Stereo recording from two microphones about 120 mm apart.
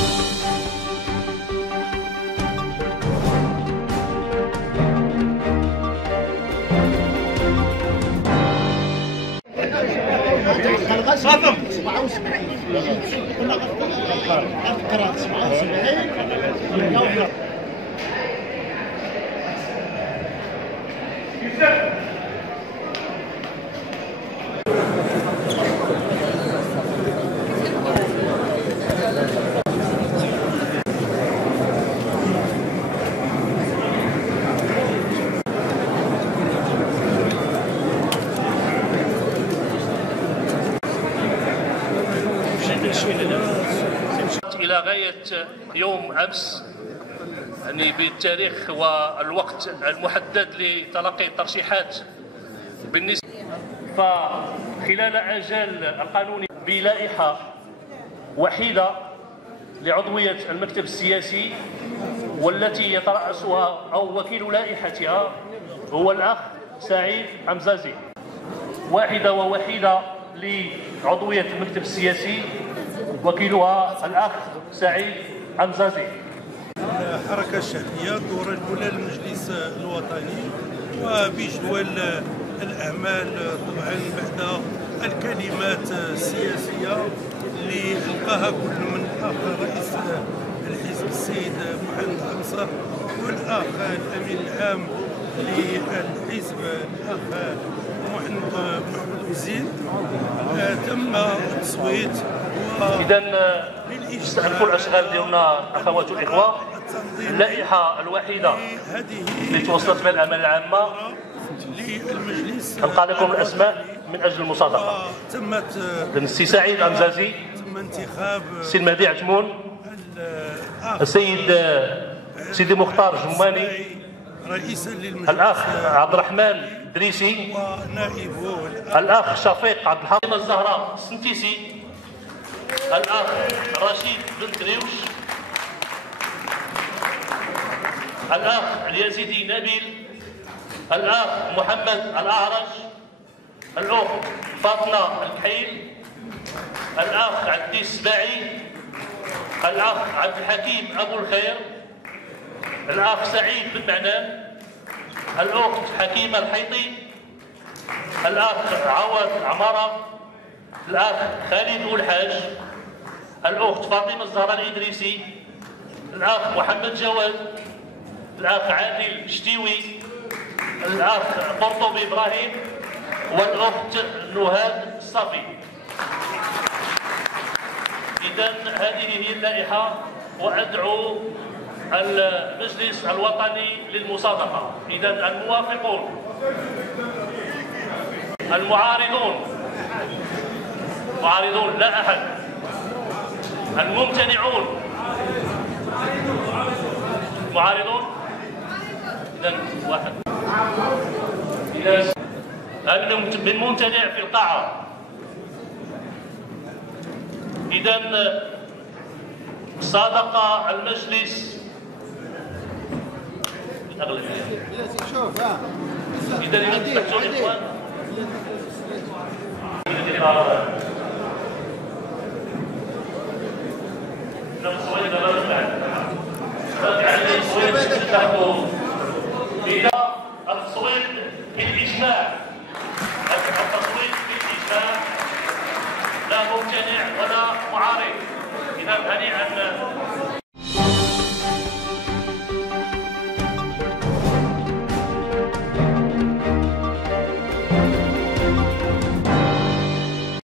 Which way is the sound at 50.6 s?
35° left (ahead or behind).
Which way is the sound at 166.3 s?
20° right (ahead or behind).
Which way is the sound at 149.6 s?
20° right (ahead or behind).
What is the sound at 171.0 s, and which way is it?
A man's voice, 20° right (ahead or behind).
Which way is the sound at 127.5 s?
Centre (ahead or behind).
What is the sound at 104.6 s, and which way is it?
A man's voice, 30° right (ahead or behind).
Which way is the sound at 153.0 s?
20° right (ahead or behind).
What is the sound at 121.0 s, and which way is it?
A man's voice, 25° right (ahead or behind).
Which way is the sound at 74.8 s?
20° right (ahead or behind).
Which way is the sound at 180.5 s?
30° right (ahead or behind).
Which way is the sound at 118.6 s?
25° right (ahead or behind).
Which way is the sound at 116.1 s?
20° right (ahead or behind).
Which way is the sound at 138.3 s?
20° right (ahead or behind).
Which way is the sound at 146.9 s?
20° right (ahead or behind).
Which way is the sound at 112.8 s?
30° right (ahead or behind).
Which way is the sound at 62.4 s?
40° left (ahead or behind).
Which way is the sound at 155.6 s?
20° right (ahead or behind).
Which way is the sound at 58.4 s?
40° left (ahead or behind).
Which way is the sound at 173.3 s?
20° right (ahead or behind).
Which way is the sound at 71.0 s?
Centre (ahead or behind).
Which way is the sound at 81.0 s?
Centre (ahead or behind).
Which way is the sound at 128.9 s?
25° right (ahead or behind).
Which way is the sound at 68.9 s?
15° left (ahead or behind).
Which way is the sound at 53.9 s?
35° left (ahead or behind).